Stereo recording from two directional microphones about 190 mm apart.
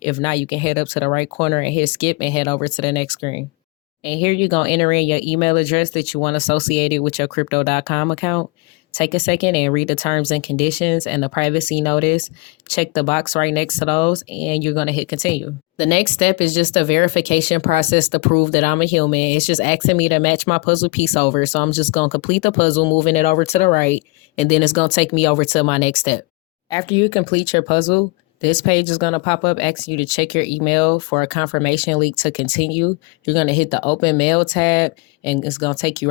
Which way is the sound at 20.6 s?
35° left (ahead or behind).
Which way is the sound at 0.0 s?
25° left (ahead or behind).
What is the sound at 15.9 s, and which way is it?
Speech, 30° left (ahead or behind).